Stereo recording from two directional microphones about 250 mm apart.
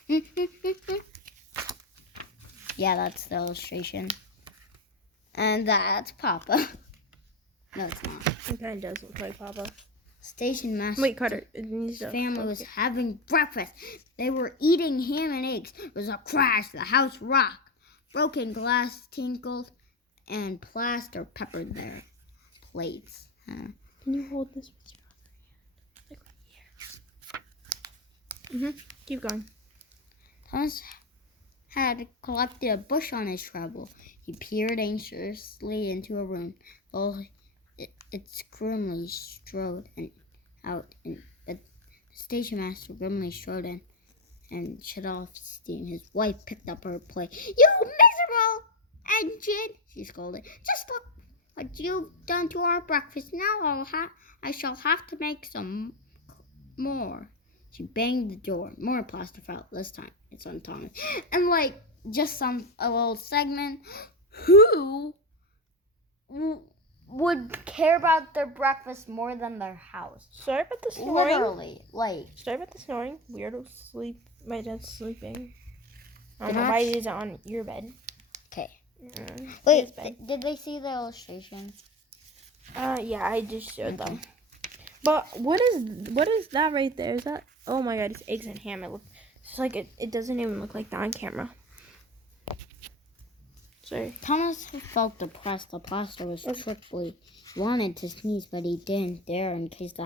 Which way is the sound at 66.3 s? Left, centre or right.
Left.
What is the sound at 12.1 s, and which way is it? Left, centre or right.
A woman's voice, left.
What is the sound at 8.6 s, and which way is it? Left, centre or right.
Speech, centre.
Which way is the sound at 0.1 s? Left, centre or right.
Left.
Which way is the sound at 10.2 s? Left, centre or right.
Left.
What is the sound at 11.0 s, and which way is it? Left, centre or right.
Speech, centre.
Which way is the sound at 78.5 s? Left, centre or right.
Left.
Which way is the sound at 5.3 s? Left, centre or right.
Left.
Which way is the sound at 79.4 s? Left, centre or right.
Left.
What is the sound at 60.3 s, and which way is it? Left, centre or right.
Speech, left.